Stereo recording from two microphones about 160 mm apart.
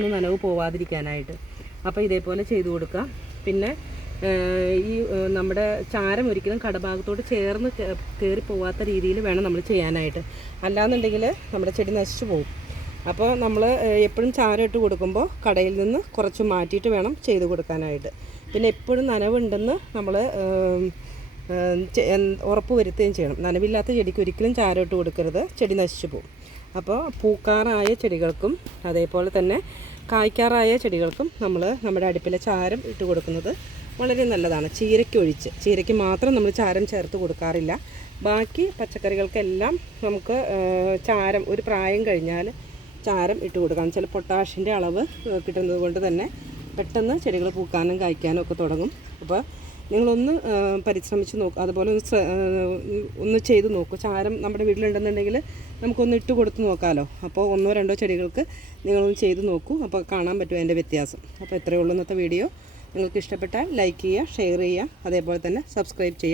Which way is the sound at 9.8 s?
50° right (ahead or behind).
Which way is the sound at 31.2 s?
40° right (ahead or behind).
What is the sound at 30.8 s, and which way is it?
Speech, 25° right (ahead or behind).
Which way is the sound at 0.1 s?
15° right (ahead or behind).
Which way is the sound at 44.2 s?
50° right (ahead or behind).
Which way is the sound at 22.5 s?
50° right (ahead or behind).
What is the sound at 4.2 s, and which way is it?
Speech, 5° right (ahead or behind).